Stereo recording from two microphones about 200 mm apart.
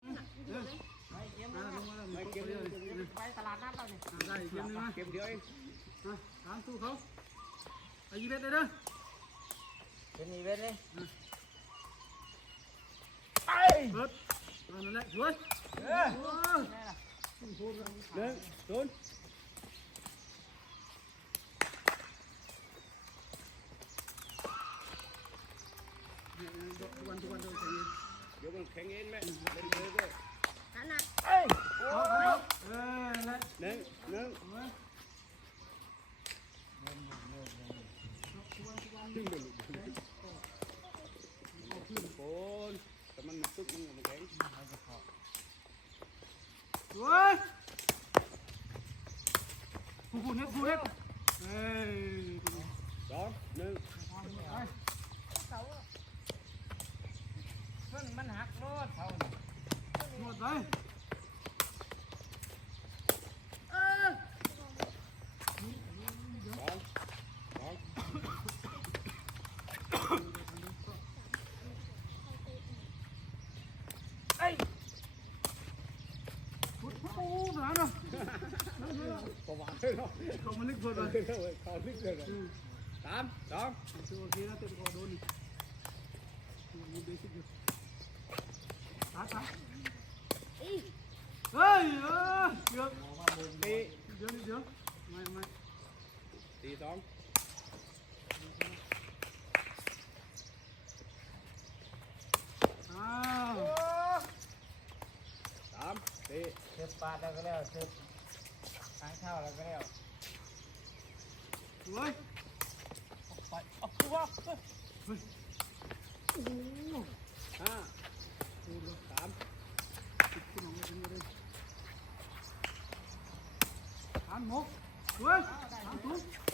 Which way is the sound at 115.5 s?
Centre (ahead or behind).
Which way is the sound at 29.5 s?
10° left (ahead or behind).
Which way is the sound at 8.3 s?
5° left (ahead or behind).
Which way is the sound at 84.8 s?
Centre (ahead or behind).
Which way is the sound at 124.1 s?
Centre (ahead or behind).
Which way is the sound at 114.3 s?
15° right (ahead or behind).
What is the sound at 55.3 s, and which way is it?
Clip-clop, 35° right (ahead or behind).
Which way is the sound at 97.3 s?
10° right (ahead or behind).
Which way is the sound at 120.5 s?
Centre (ahead or behind).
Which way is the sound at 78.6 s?
15° left (ahead or behind).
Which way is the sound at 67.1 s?
Centre (ahead or behind).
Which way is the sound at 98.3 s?
Centre (ahead or behind).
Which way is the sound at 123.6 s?
Centre (ahead or behind).